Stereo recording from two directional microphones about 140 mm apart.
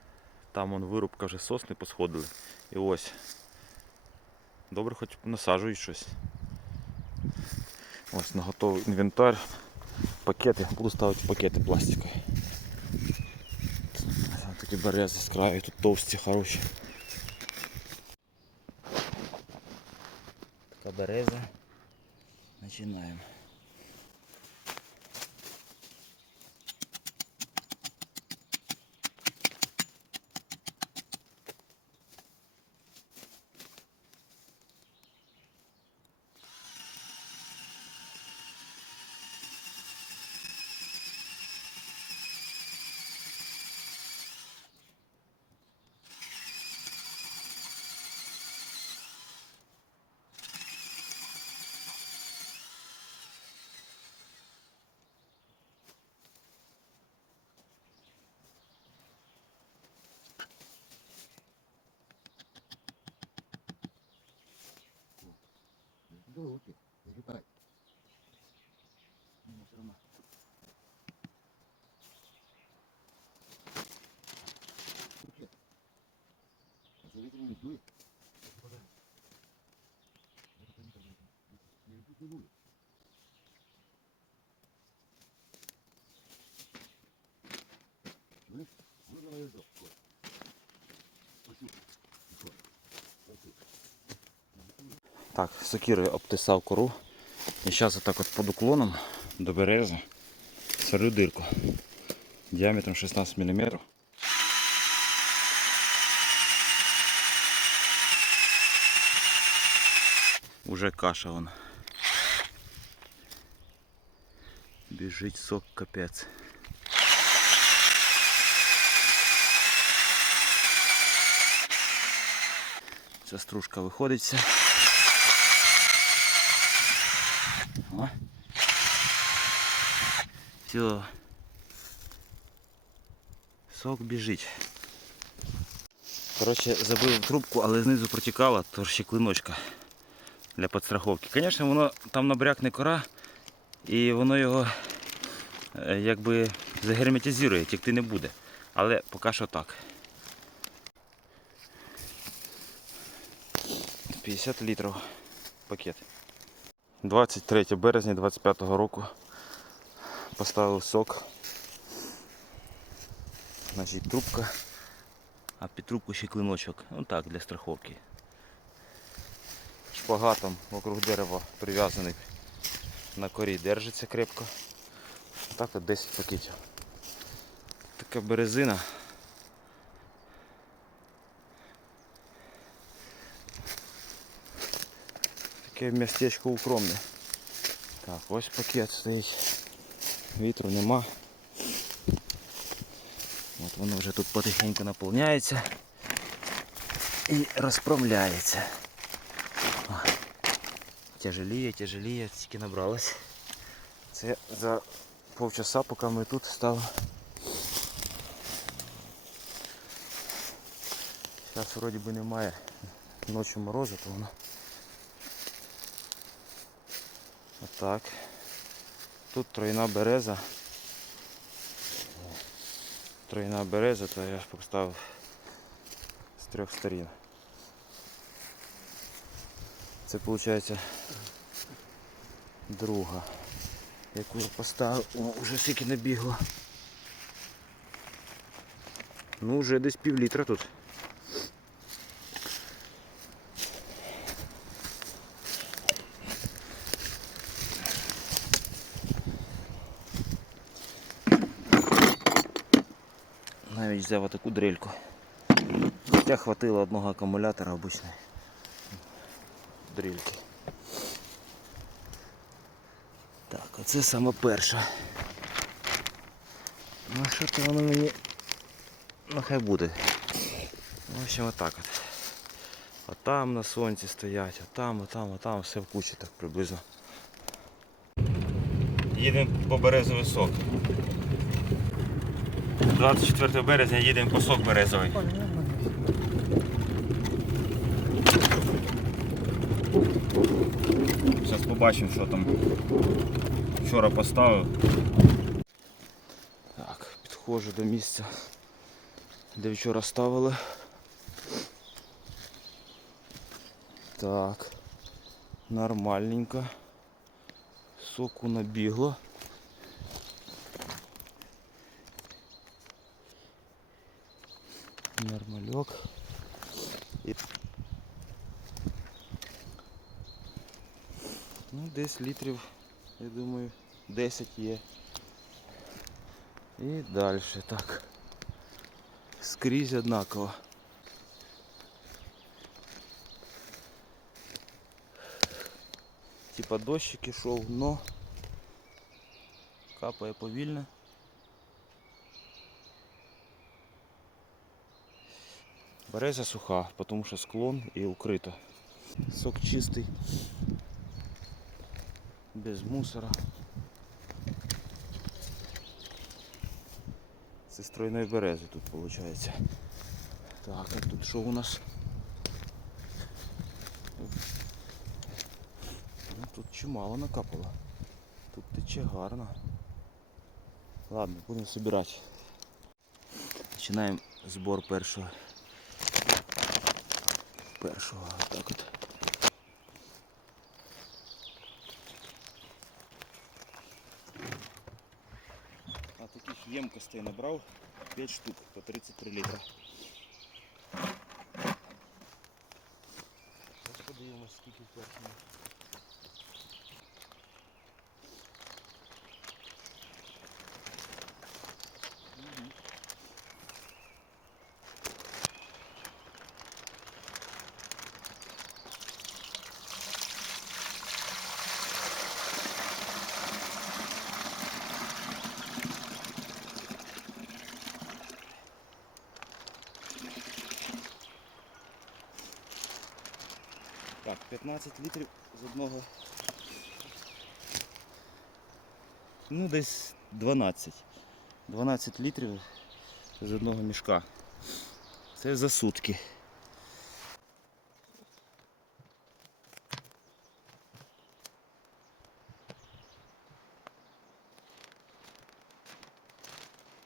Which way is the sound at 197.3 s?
15° left (ahead or behind).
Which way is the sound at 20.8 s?
90° left.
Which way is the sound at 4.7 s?
Centre (ahead or behind).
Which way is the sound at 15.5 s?
65° left (ahead or behind).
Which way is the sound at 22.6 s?
80° left.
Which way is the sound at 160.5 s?
15° left (ahead or behind).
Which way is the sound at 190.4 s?
45° left (ahead or behind).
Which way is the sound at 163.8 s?
25° left (ahead or behind).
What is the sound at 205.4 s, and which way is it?
Speech, 25° left (ahead or behind).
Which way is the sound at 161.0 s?
30° left (ahead or behind).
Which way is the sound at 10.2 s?
20° left (ahead or behind).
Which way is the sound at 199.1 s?
Centre (ahead or behind).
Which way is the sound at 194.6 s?
10° left (ahead or behind).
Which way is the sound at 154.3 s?
10° left (ahead or behind).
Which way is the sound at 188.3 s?
10° left (ahead or behind).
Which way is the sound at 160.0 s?
10° left (ahead or behind).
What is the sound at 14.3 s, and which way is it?
Speech, 20° left (ahead or behind).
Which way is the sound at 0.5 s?
10° right (ahead or behind).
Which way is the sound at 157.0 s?
Centre (ahead or behind).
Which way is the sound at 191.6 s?
65° left (ahead or behind).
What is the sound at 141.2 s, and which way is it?
Speech, 10° left (ahead or behind).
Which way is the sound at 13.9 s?
40° left (ahead or behind).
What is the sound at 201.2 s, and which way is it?
Speech, 20° left (ahead or behind).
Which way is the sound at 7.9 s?
5° left (ahead or behind).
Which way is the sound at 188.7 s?
30° left (ahead or behind).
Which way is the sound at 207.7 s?
40° right (ahead or behind).